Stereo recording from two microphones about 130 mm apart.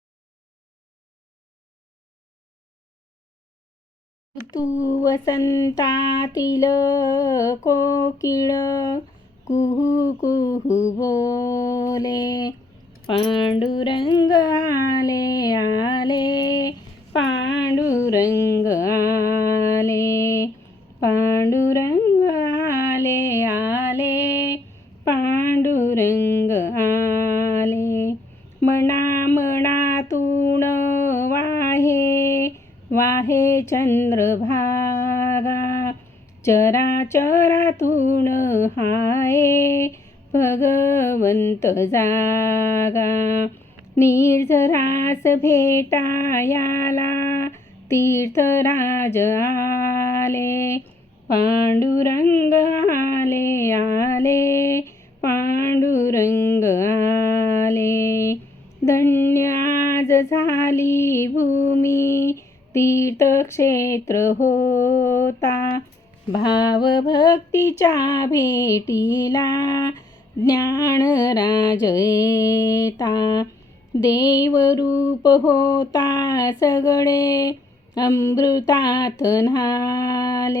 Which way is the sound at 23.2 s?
15° right (ahead or behind).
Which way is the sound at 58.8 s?
20° left (ahead or behind).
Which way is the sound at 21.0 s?
25° left (ahead or behind).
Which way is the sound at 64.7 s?
20° left (ahead or behind).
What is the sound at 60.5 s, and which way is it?
Female singing, 20° left (ahead or behind).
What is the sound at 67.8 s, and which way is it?
Music, 30° left (ahead or behind).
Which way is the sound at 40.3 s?
20° left (ahead or behind).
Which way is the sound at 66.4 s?
35° left (ahead or behind).